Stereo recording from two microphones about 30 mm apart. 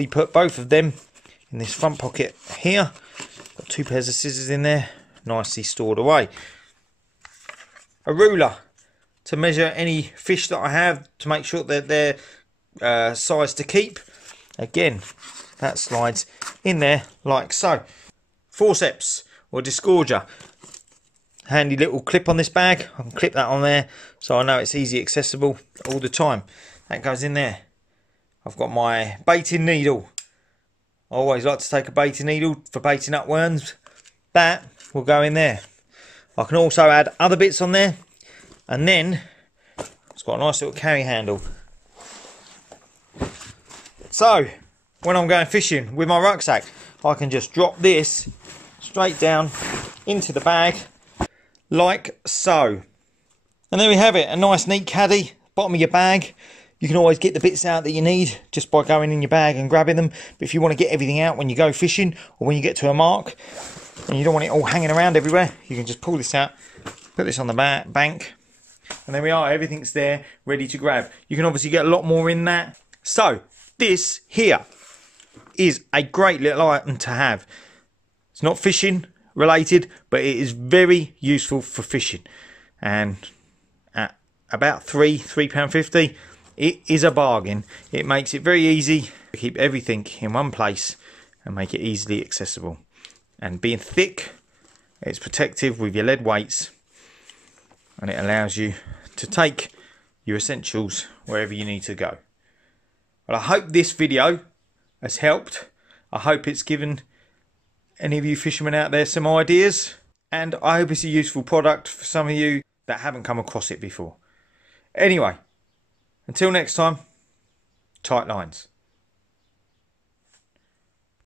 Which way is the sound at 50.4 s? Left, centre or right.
Left.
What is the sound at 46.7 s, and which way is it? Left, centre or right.
Speech, left.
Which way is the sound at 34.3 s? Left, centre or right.
Centre.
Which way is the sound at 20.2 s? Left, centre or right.
Left.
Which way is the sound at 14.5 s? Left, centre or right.
Centre.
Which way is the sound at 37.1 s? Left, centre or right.
Left.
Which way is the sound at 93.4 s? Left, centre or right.
Right.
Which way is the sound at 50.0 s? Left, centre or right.
Left.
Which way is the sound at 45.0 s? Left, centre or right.
Centre.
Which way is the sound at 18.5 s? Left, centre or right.
Centre.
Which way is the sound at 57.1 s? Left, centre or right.
Centre.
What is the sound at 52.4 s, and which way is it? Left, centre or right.
Speech, centre.